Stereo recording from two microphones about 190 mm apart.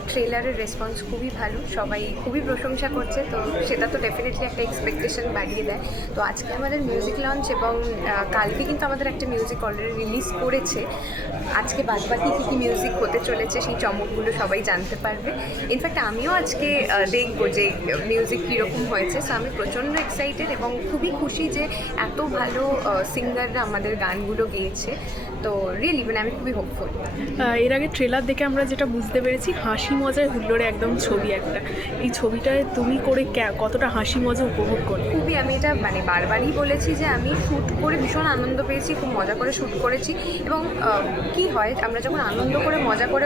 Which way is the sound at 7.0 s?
20° right (ahead or behind).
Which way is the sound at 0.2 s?
15° right (ahead or behind).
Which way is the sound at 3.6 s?
20° right (ahead or behind).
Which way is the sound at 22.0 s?
15° right (ahead or behind).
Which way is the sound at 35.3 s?
15° right (ahead or behind).